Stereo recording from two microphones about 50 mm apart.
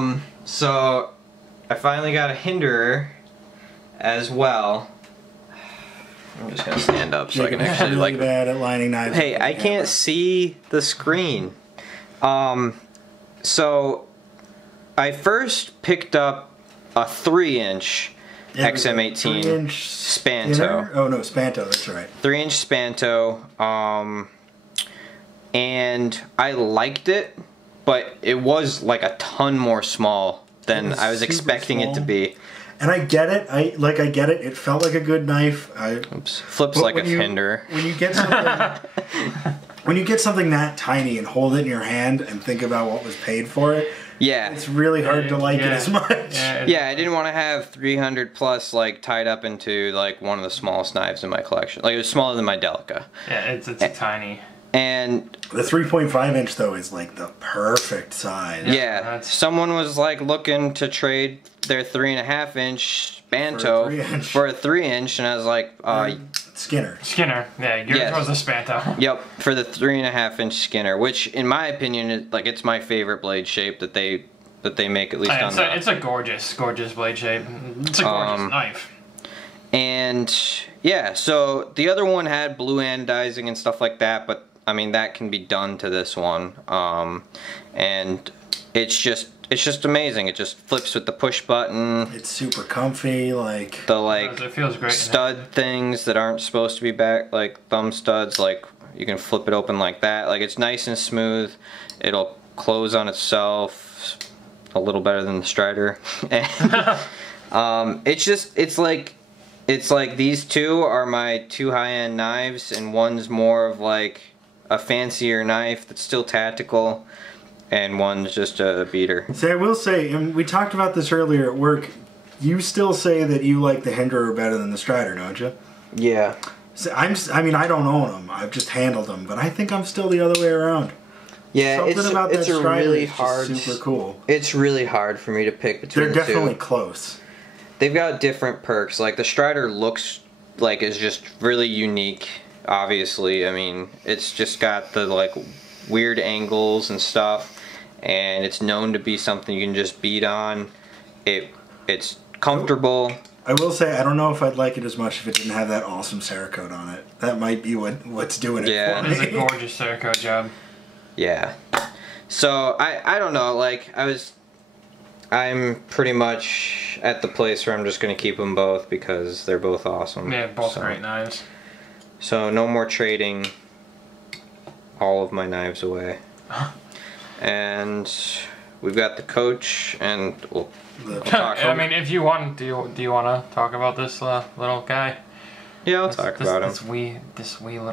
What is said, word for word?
So I finally got a hinderer as well. I'm just gonna stand up so I can actually really like. Bad at lining knives. Hey, I can't camera. see the screen. Um, so I first picked up a three-inch X M eighteen Spanto. Inner? Oh no, Spanto. That's right. Three-inch Spanto. Um, and I liked it, but it was like a ton more small than was I was expecting small. it to be. And I get it. I like. I get it. It felt like a good knife. I, Oops. Flips like a fender. When you get something, when you get something that tiny and hold it in your hand and think about what was paid for it, yeah, it's really hard it, to like yeah. it as much. Yeah, yeah, I didn't want to have three hundred plus like tied up into like one of the smallest knives in my collection. Like it was smaller than my Delica. Yeah, it's it's a tiny. And the three point five inch though is like the perfect size. Yeah, yeah someone was like looking to trade their three and a half inch Spanto for a three inch, and I was like, uh, Skinner. Skinner, yeah, yours yes. was a Spanto. Yep, for the three and a half inch Skinner, which in my opinion, is, like, it's my favorite blade shape that they that they make at least yeah, on it's the. A, it's a gorgeous, gorgeous blade shape. It's a gorgeous um, knife. And yeah, so the other one had blue anodizing and stuff like that, but I mean that can be done to this one, um, and it's just it's just amazing. It just flips with the push button. It's super comfy, like the like it feels great stud things that aren't supposed to be back, like thumb studs. Like you can flip it open like that. Like it's nice and smooth. It'll close on itself a little better than the Strider. and, um, it's just it's like it's like these two are my two high-end knives, and one's more of like a fancier knife that's still tactical, and one's just a beater. See, I will say, and we talked about this earlier at work, you still say that you like the Hinderer better than the Strider, don't you? Yeah. So I'm, I mean, I don't own them. I've just handled them, but I think I'm still the other way around. Yeah, Something it's, about it's that a really hard, super cool. It's really hard for me to pick between the two. They're definitely close. They've got different perks. Like the Strider looks like it's just really unique. Obviously, I mean, it's just got the like weird angles and stuff, and it's known to be something you can just beat on. It it's comfortable. I will say I don't know if I'd like it as much if it didn't have that awesome Cerakote on it. That might be what what's doing it yeah. for me. It's a gorgeous Cerakote job. Yeah. So I I don't know. Like I was. I'm pretty much at the place where I'm just going to keep them both because they're both awesome. Yeah, both so. great knives. So no more trading all of my knives away. And we've got the Coach, and we'll, we'll talk. I mean, if you want, do you do you want to talk about this uh, little guy? Yeah, I'll this, talk this, about him. This wee, this wee little.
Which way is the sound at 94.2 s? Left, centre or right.
Centre.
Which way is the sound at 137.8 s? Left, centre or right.
Centre.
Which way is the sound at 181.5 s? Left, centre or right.
Centre.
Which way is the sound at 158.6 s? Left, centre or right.
Centre.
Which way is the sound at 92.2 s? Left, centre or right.
Centre.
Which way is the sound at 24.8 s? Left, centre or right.
Centre.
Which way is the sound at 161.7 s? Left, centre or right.
Centre.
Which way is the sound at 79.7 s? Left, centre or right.
Centre.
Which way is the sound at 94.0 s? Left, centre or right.
Centre.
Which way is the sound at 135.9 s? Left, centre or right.
Centre.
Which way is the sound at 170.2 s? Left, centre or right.
Centre.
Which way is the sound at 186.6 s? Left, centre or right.
Centre.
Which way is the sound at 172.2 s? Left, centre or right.
Centre.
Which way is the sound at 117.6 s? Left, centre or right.
Centre.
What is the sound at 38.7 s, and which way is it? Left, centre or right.
Speech, centre.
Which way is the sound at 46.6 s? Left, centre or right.
Centre.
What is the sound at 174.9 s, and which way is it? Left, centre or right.
Speech, centre.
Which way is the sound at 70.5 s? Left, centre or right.
Centre.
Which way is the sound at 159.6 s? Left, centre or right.
Centre.